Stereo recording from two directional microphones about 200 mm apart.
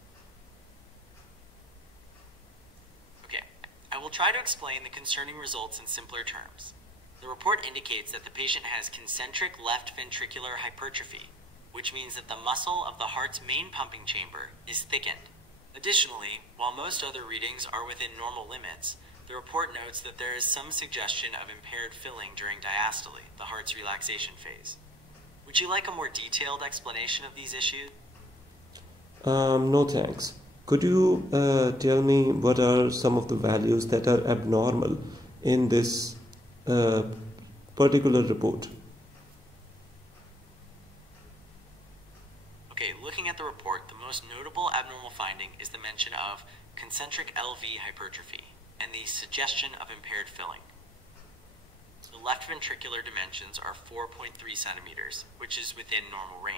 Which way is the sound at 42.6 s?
25° right (ahead or behind).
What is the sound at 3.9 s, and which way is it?
Speech, 25° right (ahead or behind).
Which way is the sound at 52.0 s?
25° right (ahead or behind).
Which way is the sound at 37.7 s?
20° right (ahead or behind).